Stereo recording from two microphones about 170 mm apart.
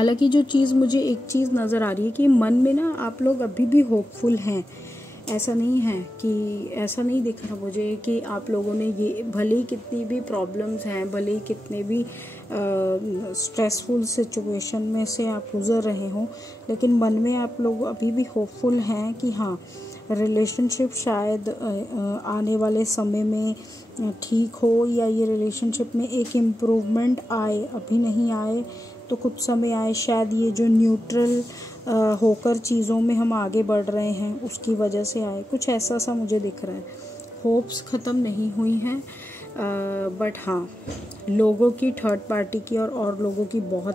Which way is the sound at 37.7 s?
20° left (ahead or behind).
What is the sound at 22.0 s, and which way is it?
Speech, 15° left (ahead or behind).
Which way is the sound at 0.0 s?
25° left (ahead or behind).